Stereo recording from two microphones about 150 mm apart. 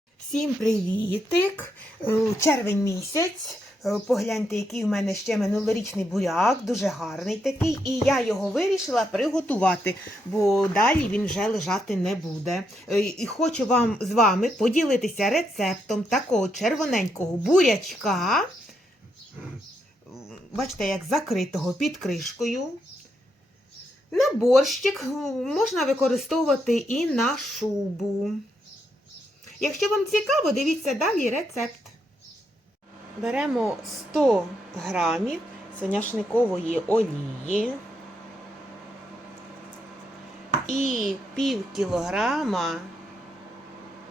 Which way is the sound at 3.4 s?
Centre (ahead or behind).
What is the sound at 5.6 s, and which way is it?
Speech, 20° left (ahead or behind).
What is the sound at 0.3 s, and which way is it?
Speech, 5° left (ahead or behind).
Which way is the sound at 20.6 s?
Centre (ahead or behind).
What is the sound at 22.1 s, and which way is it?
Speech, centre (ahead or behind).